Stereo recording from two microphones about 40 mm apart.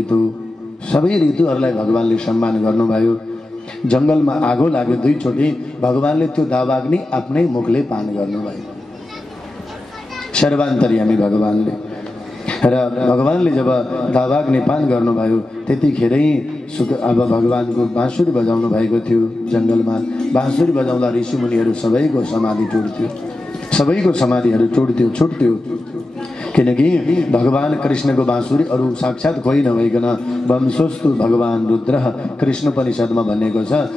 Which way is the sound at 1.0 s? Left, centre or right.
Left.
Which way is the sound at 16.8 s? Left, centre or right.
Left.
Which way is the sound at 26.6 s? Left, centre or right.
Left.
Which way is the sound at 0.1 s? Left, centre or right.
Left.